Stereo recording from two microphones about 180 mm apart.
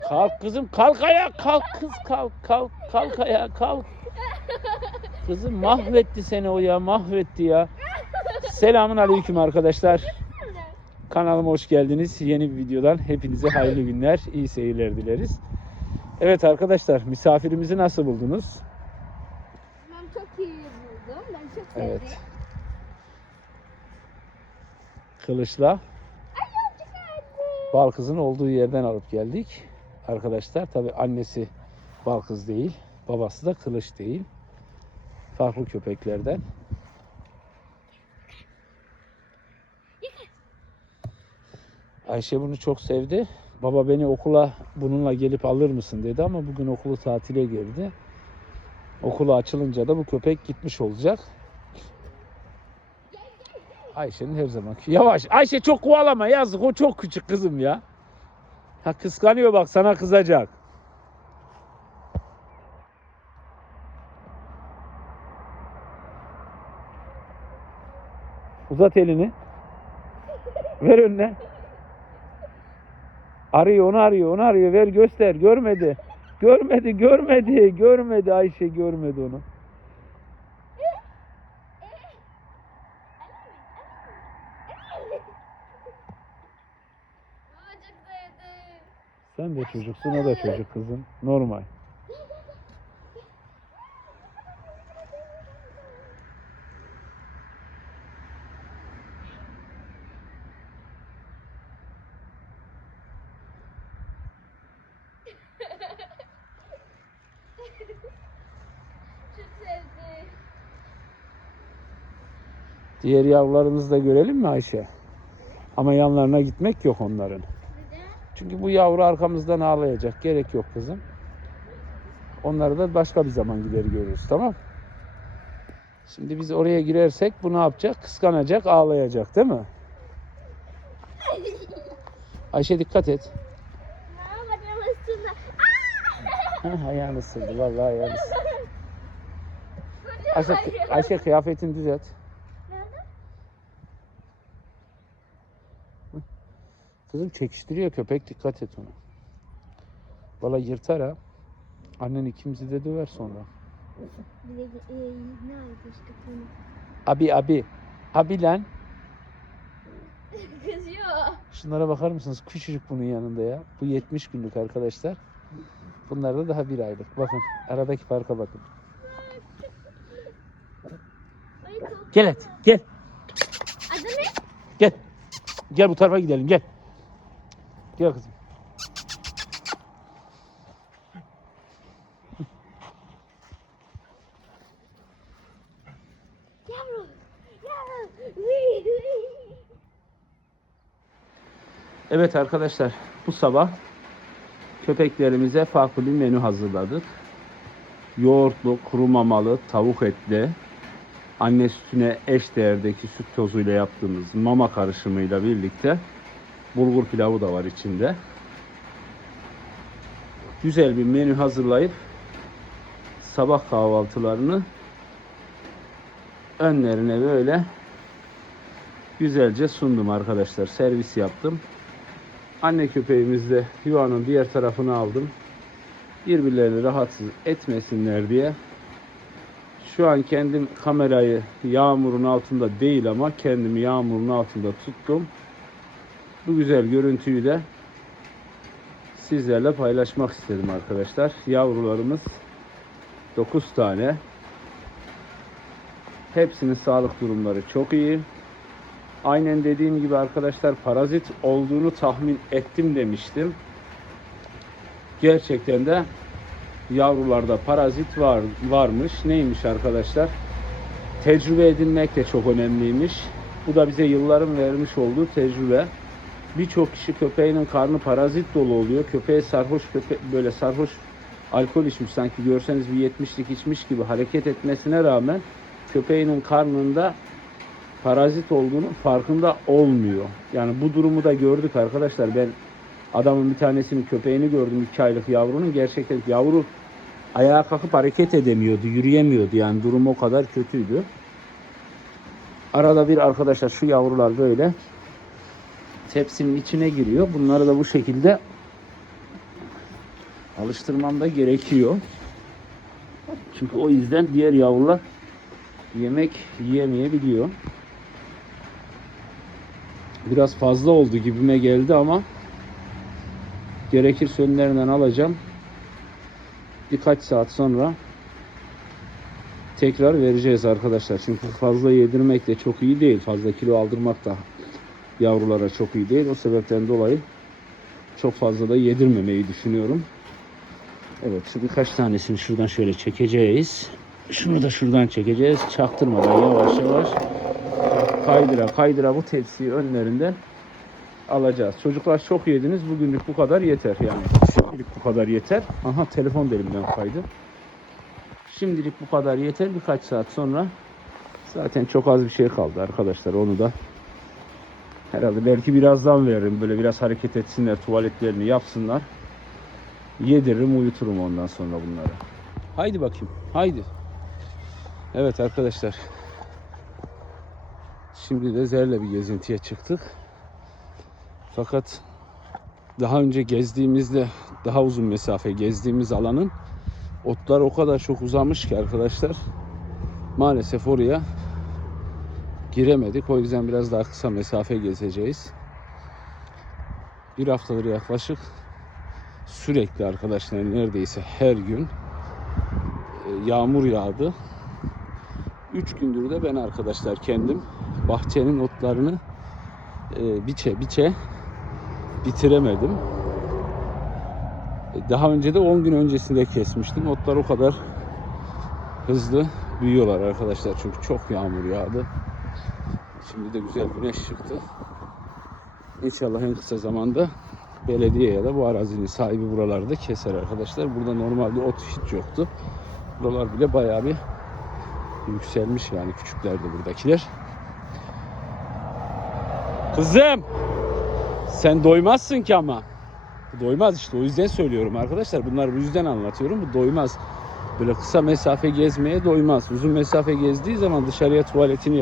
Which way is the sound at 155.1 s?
55° right (ahead or behind).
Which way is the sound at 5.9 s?
10° right (ahead or behind).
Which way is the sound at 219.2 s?
10° right (ahead or behind).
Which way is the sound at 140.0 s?
60° right (ahead or behind).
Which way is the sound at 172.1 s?
10° right (ahead or behind).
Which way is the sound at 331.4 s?
20° right (ahead or behind).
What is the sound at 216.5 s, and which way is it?
Speech, 5° right (ahead or behind).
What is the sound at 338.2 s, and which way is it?
Speech, 30° right (ahead or behind).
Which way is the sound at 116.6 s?
15° right (ahead or behind).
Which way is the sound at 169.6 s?
65° right (ahead or behind).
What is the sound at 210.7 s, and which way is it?
Speech, 5° right (ahead or behind).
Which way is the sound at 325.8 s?
30° right (ahead or behind).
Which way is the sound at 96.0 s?
55° right (ahead or behind).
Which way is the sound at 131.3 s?
20° right (ahead or behind).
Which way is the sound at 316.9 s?
25° right (ahead or behind).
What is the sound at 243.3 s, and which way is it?
Speech, 10° right (ahead or behind).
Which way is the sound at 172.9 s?
60° right (ahead or behind).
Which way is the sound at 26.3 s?
20° left (ahead or behind).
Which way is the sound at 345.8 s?
25° right (ahead or behind).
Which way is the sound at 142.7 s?
60° right (ahead or behind).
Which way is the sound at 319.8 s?
25° right (ahead or behind).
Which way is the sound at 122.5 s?
10° right (ahead or behind).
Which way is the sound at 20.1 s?
20° left (ahead or behind).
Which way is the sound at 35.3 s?
10° right (ahead or behind).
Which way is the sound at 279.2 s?
10° right (ahead or behind).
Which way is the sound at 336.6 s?
35° right (ahead or behind).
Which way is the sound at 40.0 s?
5° right (ahead or behind).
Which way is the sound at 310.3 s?
25° right (ahead or behind).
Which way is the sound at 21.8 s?
5° right (ahead or behind).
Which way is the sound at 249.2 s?
10° right (ahead or behind).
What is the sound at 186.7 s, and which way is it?
Speech, 30° left (ahead or behind).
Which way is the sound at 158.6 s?
60° right (ahead or behind).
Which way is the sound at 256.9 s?
10° right (ahead or behind).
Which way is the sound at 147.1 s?
15° right (ahead or behind).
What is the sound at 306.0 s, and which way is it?
Speech, 10° right (ahead or behind).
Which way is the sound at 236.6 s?
10° right (ahead or behind).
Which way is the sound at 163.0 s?
5° right (ahead or behind).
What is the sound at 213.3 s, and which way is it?
Speech, 10° right (ahead or behind).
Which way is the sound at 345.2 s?
10° right (ahead or behind).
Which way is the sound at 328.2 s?
30° right (ahead or behind).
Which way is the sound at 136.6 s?
25° right (ahead or behind).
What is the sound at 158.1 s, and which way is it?
Speech, 5° right (ahead or behind).